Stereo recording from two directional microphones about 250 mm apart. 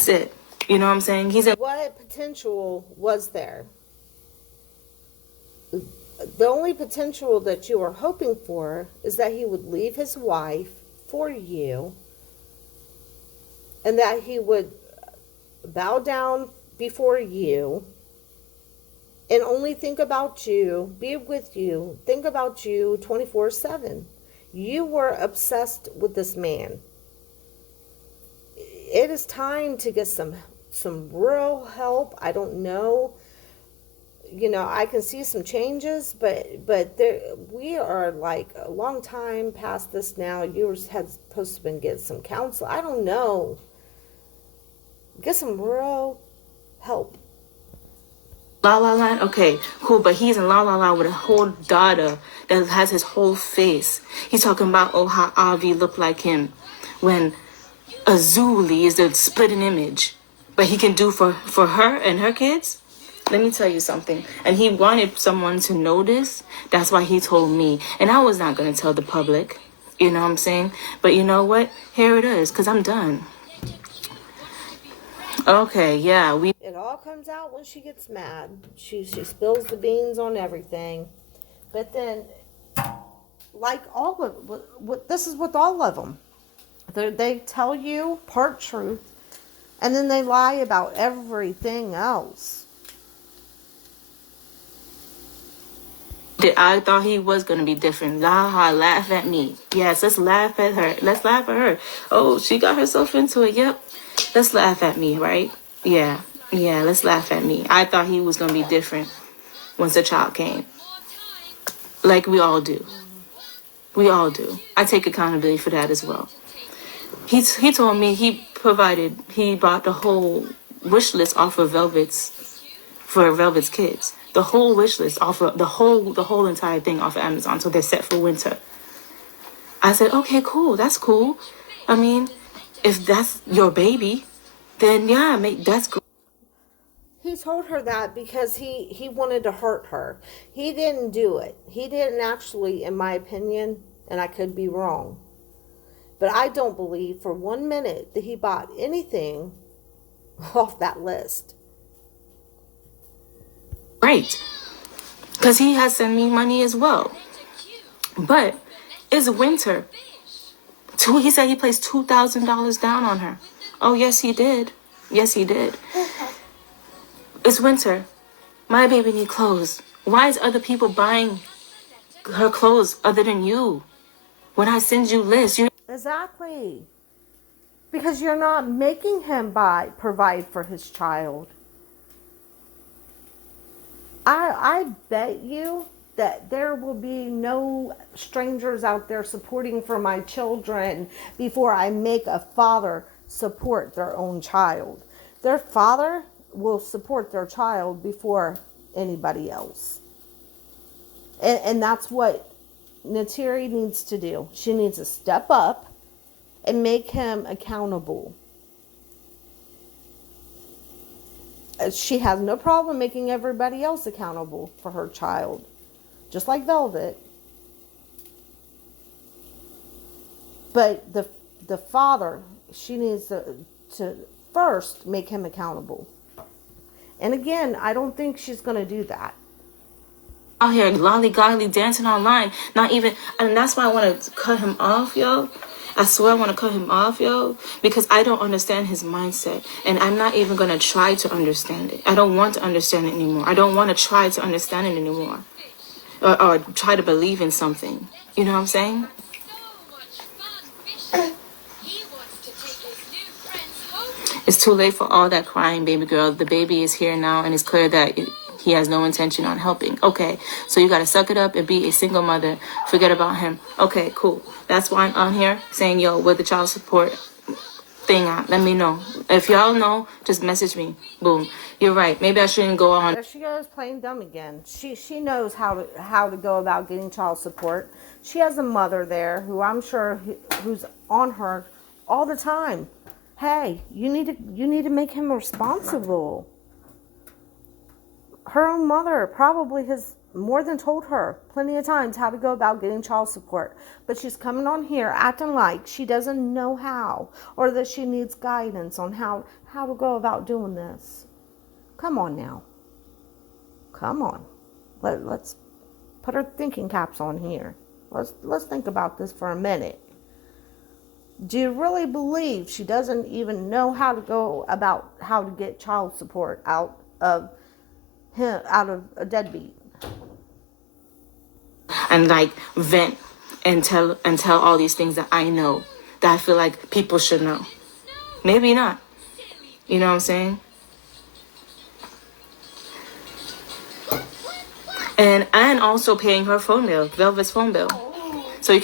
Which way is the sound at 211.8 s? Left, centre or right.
Centre.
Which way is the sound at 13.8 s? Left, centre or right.
Centre.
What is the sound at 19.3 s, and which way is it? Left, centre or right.
A woman's voice, centre.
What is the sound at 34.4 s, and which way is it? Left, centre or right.
A woman's voice, centre.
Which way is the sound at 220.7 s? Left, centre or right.
Centre.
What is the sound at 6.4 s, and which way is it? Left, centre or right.
A woman's voice, centre.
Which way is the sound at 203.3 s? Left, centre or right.
Centre.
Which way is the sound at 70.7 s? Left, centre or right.
Centre.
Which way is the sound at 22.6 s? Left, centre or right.
Centre.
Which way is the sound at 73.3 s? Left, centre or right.
Centre.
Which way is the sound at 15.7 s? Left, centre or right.
Centre.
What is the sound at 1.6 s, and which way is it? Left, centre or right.
A woman's voice, centre.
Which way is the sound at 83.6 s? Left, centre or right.
Centre.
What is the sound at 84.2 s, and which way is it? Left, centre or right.
Speech, centre.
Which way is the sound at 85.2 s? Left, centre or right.
Right.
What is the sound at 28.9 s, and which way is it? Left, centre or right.
A woman's voice, centre.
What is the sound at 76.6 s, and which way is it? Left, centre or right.
A woman's voice, centre.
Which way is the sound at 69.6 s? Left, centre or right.
Centre.